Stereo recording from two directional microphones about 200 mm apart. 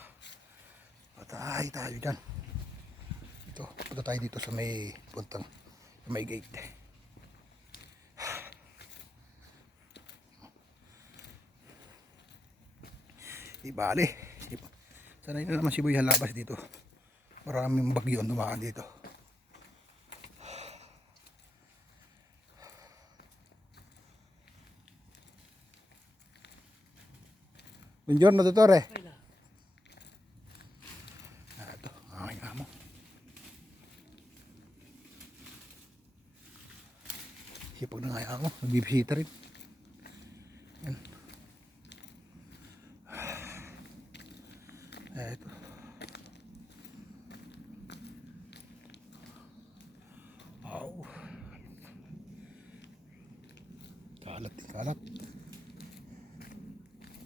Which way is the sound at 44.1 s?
55° left (ahead or behind).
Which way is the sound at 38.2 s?
15° right (ahead or behind).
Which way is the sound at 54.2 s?
35° right (ahead or behind).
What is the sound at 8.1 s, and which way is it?
Gasp, 15° right (ahead or behind).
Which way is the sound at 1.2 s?
15° right (ahead or behind).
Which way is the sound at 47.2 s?
55° left (ahead or behind).